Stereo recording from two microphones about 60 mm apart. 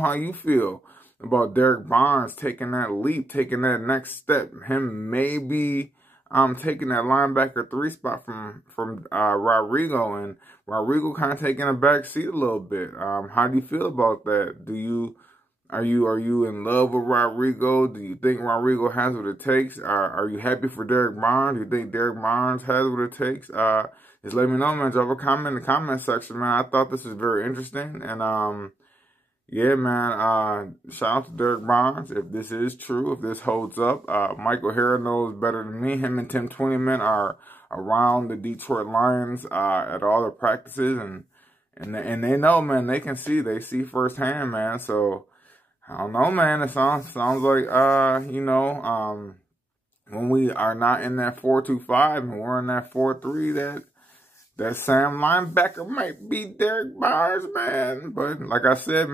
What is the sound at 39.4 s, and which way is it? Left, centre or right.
Speech, left.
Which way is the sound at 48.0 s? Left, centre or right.
Left.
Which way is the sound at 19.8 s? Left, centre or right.
Left.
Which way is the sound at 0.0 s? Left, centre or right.
Left.